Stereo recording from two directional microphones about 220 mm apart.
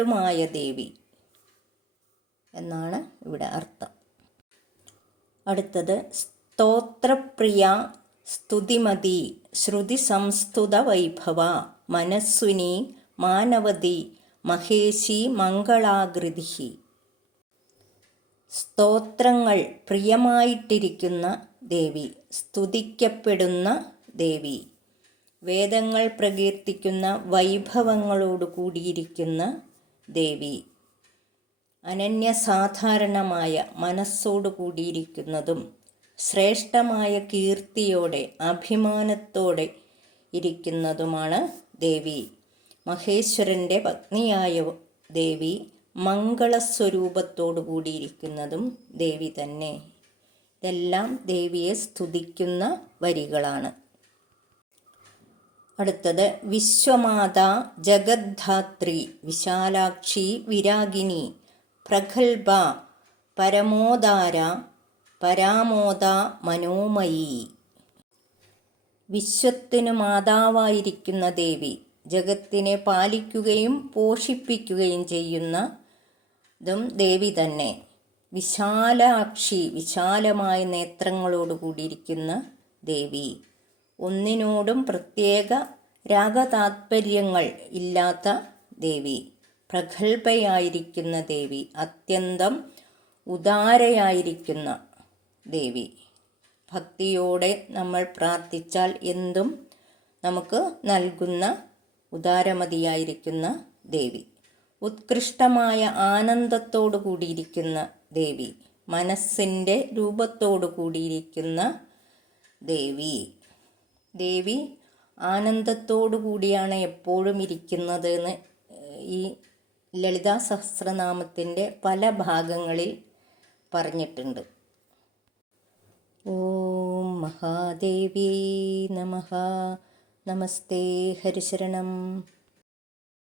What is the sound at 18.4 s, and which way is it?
Speech, 30° right (ahead or behind).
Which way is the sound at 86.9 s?
25° right (ahead or behind).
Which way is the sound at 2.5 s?
25° right (ahead or behind).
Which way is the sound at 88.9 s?
25° right (ahead or behind).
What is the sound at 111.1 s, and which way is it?
Speech, 25° right (ahead or behind).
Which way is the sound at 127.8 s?
60° right (ahead or behind).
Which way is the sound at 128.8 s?
25° right (ahead or behind).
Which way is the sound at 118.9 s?
25° right (ahead or behind).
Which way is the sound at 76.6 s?
25° right (ahead or behind).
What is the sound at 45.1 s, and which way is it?
Speech, 30° right (ahead or behind).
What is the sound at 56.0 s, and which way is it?
Speech, 30° right (ahead or behind).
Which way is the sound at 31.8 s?
30° right (ahead or behind).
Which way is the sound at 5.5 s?
25° right (ahead or behind).